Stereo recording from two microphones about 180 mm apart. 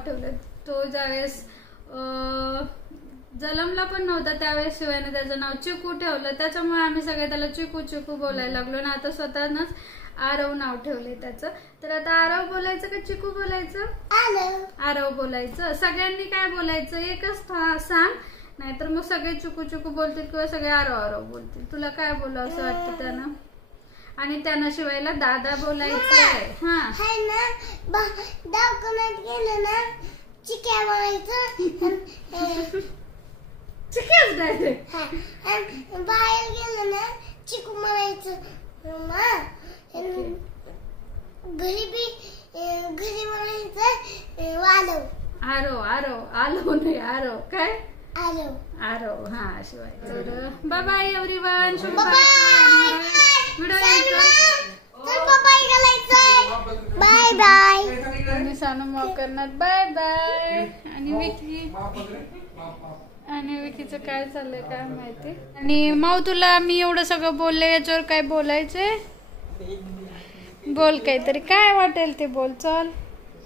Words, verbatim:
ठेवलं. तो ज्यावेळेस जलमला पण नव्हता त्यावेळेस शिवायने त्याचं नाव चिकू ठेवलं, त्याच्यामुळे आम्ही सगळे त्याला चिकू चिकू बोलायला लागलो आणि आता स्वतःनच आरव नाव ठेवले त्याचं. तर आता आरव बोलायचं का चिकू बोलायचं? आरव बोलायचं. सगळ्यांनी काय बोलायचं एकच सांग, नाहीतर मग सगळे चिकू चिकू बोलतील किंवा सगळे आरव आरव बोलतील. तुला काय बोलावं असं वाटतं त्यानं? आणि त्यांना शिवायला दादा बोलायचंय. हा दवाखान्यात गेलं ना चिक्या बोलायचं, चिक्याच डायरेक्ट. बाहेर गेलं ना चिकू म्हणायचं. घरी बी घरी म्हणायचं आरव. आरव आरव आलो नाही आरव काय आरव आरव. हा शिवाय. तर bye bye everyone. Bye bye. सानू मॉक करणार बाय बाय. आणि विकी आणि विकीचं काय चाललंय काय माहिती. आणि माऊ तुला मी एवढं सगळं बोलले याच्यावर काय बोलायचंय? बोल काहीतरी, काय वाटेल ते बोल. चल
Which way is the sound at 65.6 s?
Centre (ahead or behind).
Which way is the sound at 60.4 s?
55° right (ahead or behind).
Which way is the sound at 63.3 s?
5° right (ahead or behind).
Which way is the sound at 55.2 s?
25° left (ahead or behind).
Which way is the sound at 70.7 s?
5° left (ahead or behind).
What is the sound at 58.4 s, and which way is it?
Child singing, 20° right (ahead or behind).